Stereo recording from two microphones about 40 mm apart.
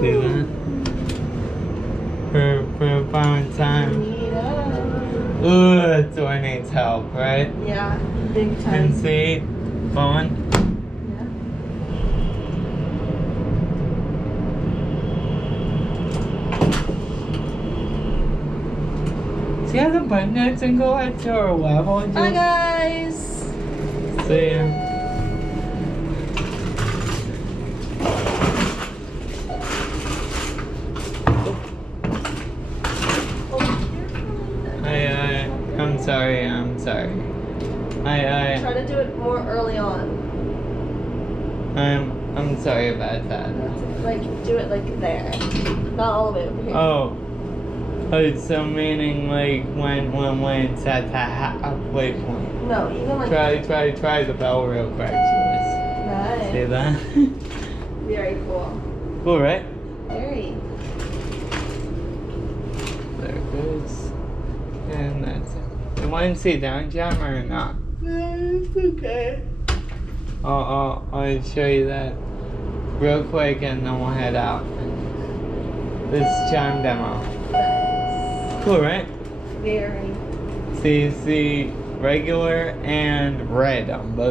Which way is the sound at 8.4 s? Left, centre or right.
Left.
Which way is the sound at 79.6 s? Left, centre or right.
Left.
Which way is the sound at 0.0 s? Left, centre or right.
Left.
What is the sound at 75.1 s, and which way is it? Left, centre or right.
Vehicle, left.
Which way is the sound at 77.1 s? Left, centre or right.
Left.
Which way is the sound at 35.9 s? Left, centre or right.
Centre.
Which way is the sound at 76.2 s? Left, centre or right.
Centre.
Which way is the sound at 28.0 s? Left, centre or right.
Left.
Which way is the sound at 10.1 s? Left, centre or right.
Left.